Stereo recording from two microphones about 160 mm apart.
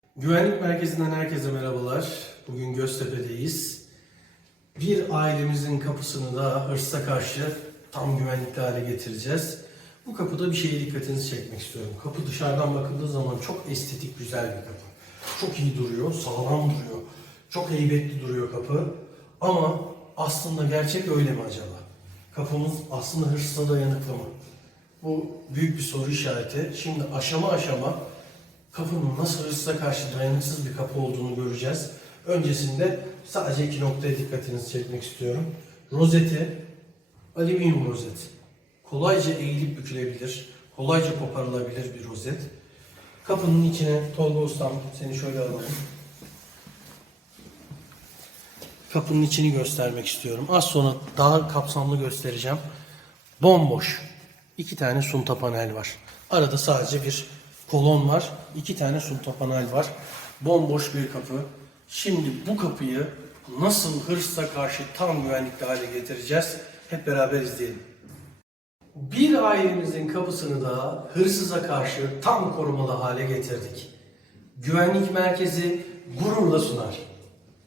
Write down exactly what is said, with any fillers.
Güvenlik merkezinden herkese merhabalar. Bugün Göztepe'deyiz. Bir ailemizin kapısını da hırsa karşı tam güvenlikli hale getireceğiz. Bu kapıda bir şeye dikkatinizi çekmek istiyorum. Kapı dışarıdan bakıldığı zaman çok estetik, güzel bir kapı. Çok iyi duruyor, sağlam duruyor. Çok heybetli duruyor kapı. Ama aslında gerçek öyle mi acaba? Kapımız aslında hırsa dayanıklı mı? Bu büyük bir soru işareti. Şimdi aşama aşama kapının nasıl hırsa karşı dayanıksız bir kapı olduğunu göreceğiz. Öncesinde sadece iki noktaya dikkatinizi çekmek istiyorum. Rozeti, alüminyum rozet. Kolayca eğilip bükülebilir, kolayca koparılabilir bir rozet. Kapının içine Tolga Ustam, seni şöyle alalım. Kapının içini göstermek istiyorum. Az sonra daha kapsamlı göstereceğim. Bomboş. İki tane sunta panel var. Arada sadece bir kolon var. İki tane sunta panel var. Bomboş bir kapı. Şimdi bu kapıyı nasıl hırsa karşı tam güvenlikli hale getireceğiz? Hep beraber izleyelim. Bir ailemizin kapısını da hırsıza karşı tam korumalı hale getirdik. Güvenlik merkezi gururla sunar.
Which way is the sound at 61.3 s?
15° left (ahead or behind).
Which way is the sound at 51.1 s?
20° right (ahead or behind).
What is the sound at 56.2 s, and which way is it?
Speech, 40° right (ahead or behind).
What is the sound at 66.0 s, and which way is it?
A man's voice, 20° left (ahead or behind).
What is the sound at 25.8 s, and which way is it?
Speech, centre (ahead or behind).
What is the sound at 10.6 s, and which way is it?
A man's voice, centre (ahead or behind).